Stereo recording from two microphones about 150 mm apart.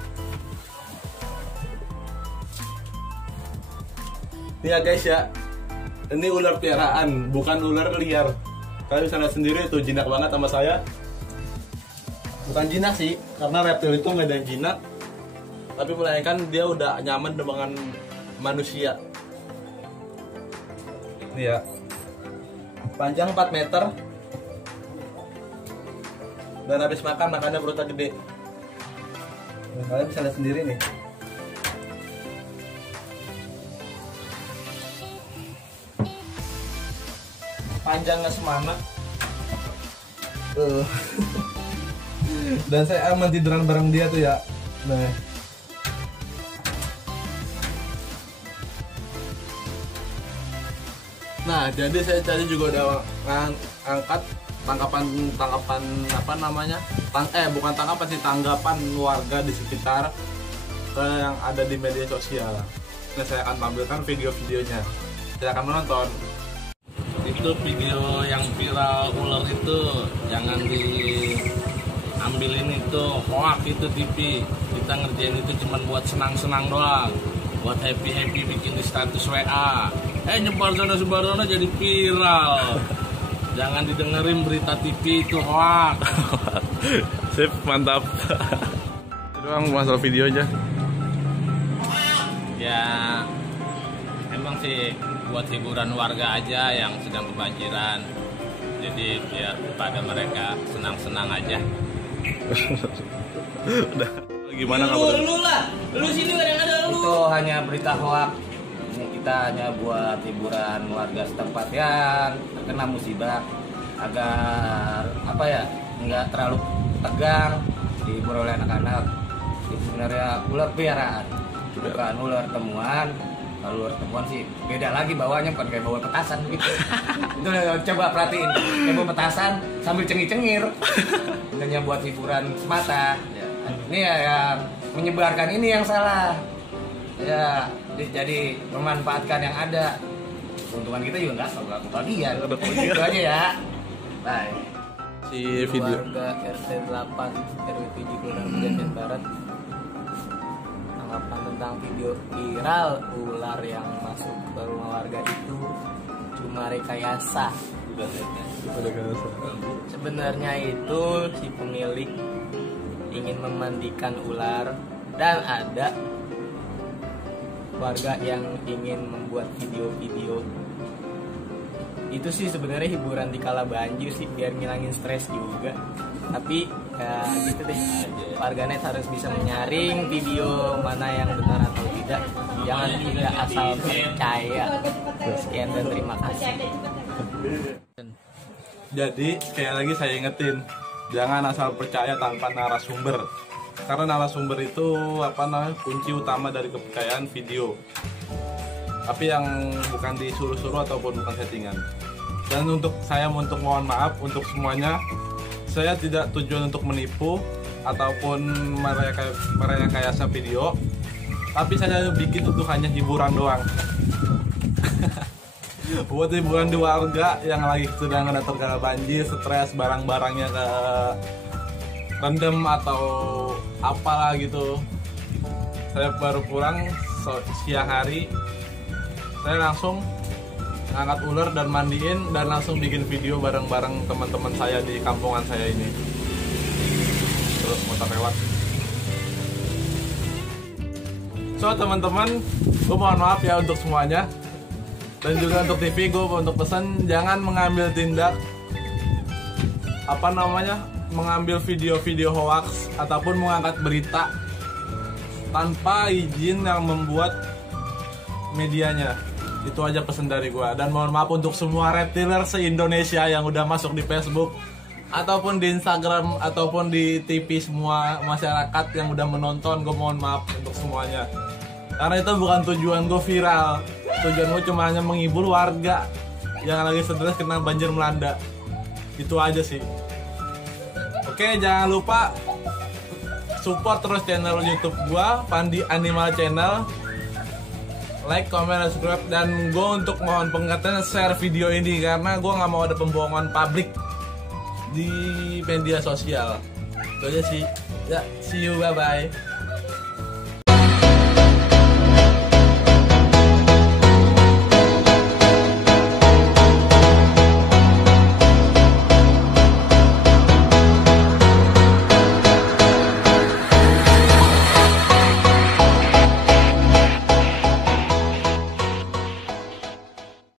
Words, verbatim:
Ini ya guys ya, ini ular piaraan, bukan ular liar. Kalian bisa lihat sendiri itu jinak banget sama saya. Bukan jinak sih, karena reptil itu nggak ada yang jinak, tapi melainkan dia udah nyaman dengan manusia. Ini ya, panjang empat meter, dan habis makan makannya perutnya gede. Nah, kalian bisa lihat sendiri nih. Panjangnya semana. Uh. Dan saya aman tiduran bareng dia tuh ya. Nah, nah jadi saya tadi juga udah angkat tangkapan tangkapan apa namanya tang eh bukan tangkapan sih tanggapan warga di sekitar eh, yang ada di media sosial. Nah, saya akan tampilkan video-videonya. Saya akan menonton. Itu video yang viral ular itu jangan diambilin, itu hoax, itu T V. Kita ngerjain itu cuma buat senang-senang doang, buat happy-happy, bikin di status W A, eh nyebar sana sebar sana jadi viral. Jangan didengerin berita T V, itu hoax. Sip, mantap. Itu doang masalah video aja. Ya emang sih buat hiburan warga aja yang sedang kebanjiran, jadi biar pada mereka senang-senang aja. Udah. Gimana kabar? Lu lah, lu sini ada ada lu. Itu hanya berita hoax. Kita hanya buat hiburan warga setempat yang terkena musibah, agar apa ya, nggak terlalu tegang, dihibur oleh anak-anak. Itu sebenarnya ular piaraan, bukan ular temuan. Kalau ular temuan sih beda lagi bawanya, bukan kayak bawa petasan gitu. Itu coba perhatiin, kayak bawa petasan sambil cengir-cengir. Hanya buat hiburan semata. Ya. Ini ya yang menyebarkan ini yang salah. Ya, jadi memanfaatkan yang ada. Keuntungan kita juga nggak tahu kebagian. Gitu aja ya. Bye. Si video warga R T delapan R W tujuh Pejaten Barat. Tanggapan tentang video viral ular yang masuk ke rumah warga itu cuma rekayasa. Sebenarnya itu si pemilik ingin memandikan ular dan ada warga yang ingin membuat video-video itu sih sebenarnya hiburan di kala banjir sih, biar ngilangin stres juga. Tapi ya gitu deh, warganet harus bisa menyaring video mana yang benar atau tidak, jangan tidak asal percaya. Sekian dan terima kasih. Jadi sekali lagi saya ingetin, jangan asal percaya tanpa narasumber, karena narasumber itu apa namanya kunci utama dari kepercayaan video, tapi yang bukan disuruh-suruh ataupun bukan settingan. Dan untuk saya untuk mohon maaf untuk semuanya, saya tidak tujuan untuk menipu ataupun merekayasa video, tapi saya bikin untuk hanya hiburan doang. Buat hiburan di warga yang lagi sedang ada terkena banjir, stres, barang-barangnya ke rendam atau apalah gitu. Saya baru pulang siang hari, saya langsung ngangkat ular dan mandiin dan langsung bikin video bareng-bareng teman-teman saya di kampungan saya ini. Terus motor lewat. So teman-teman, gue mohon maaf ya untuk semuanya. Dan juga untuk T V, gue untuk pesan jangan mengambil tindak apa namanya mengambil video-video hoax ataupun mengangkat berita tanpa izin yang membuat medianya. Itu aja pesan dari gue. Dan mohon maaf untuk semua reptiler se-Indonesia yang udah masuk di Facebook ataupun di Instagram ataupun di T V, semua masyarakat yang udah menonton, gue mohon maaf untuk semuanya. Karena itu bukan tujuan gue viral. Tujuan gue cuma hanya menghibur warga yang lagi stres kena banjir melanda. Itu aja sih. Oke, jangan lupa support terus channel YouTube gue, Pandi Animal Channel. Like, comment, dan subscribe. Dan gue untuk mohon pengertian share video ini karena gue nggak mau ada pembohongan publik di media sosial. Itu aja sih. Ya, see you, bye bye.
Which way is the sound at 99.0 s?
Centre (ahead or behind).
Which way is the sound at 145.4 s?
Centre (ahead or behind).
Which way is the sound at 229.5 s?
Centre (ahead or behind).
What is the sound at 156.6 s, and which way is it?
Speech, 10° right (ahead or behind).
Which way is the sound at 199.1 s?
Centre (ahead or behind).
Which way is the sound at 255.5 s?
Centre (ahead or behind).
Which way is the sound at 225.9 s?
Centre (ahead or behind).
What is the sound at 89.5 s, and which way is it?
Speech, 20° right (ahead or behind).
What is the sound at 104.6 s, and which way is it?
Speech, 5° left (ahead or behind).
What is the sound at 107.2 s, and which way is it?
Speech, centre (ahead or behind).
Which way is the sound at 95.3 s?
Centre (ahead or behind).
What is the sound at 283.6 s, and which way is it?
Speech, centre (ahead or behind).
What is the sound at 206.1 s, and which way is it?
A man's voice, centre (ahead or behind).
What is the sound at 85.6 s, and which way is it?
Speech, 10° right (ahead or behind).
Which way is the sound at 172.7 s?
5° right (ahead or behind).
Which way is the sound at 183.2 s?
Centre (ahead or behind).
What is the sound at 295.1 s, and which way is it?
Speech, centre (ahead or behind).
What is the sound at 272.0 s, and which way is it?
Speech, centre (ahead or behind).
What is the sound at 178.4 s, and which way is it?
Music, 5° right (ahead or behind).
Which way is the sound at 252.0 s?
5° left (ahead or behind).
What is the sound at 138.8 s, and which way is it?
Speech, 5° right (ahead or behind).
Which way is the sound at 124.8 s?
5° right (ahead or behind).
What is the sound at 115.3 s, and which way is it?
Music, 5° right (ahead or behind).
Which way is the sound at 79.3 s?
10° right (ahead or behind).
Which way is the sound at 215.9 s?
5° left (ahead or behind).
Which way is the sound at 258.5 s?
Centre (ahead or behind).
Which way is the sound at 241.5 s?
Centre (ahead or behind).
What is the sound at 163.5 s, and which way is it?
Music, 10° right (ahead or behind).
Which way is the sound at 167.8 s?
5° right (ahead or behind).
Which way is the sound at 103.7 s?
25° right (ahead or behind).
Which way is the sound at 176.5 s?
10° right (ahead or behind).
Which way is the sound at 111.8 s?
5° right (ahead or behind).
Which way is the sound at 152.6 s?
10° right (ahead or behind).